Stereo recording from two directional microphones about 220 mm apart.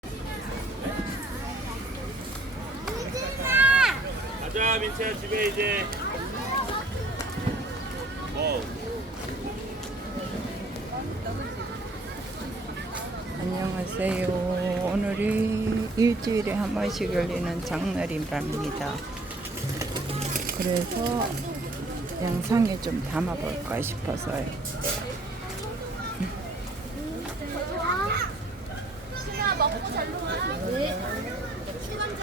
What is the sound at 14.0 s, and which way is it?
Speech, 5° right (ahead or behind).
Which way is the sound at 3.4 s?
10° right (ahead or behind).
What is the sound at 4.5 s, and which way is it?
Speech, 35° right (ahead or behind).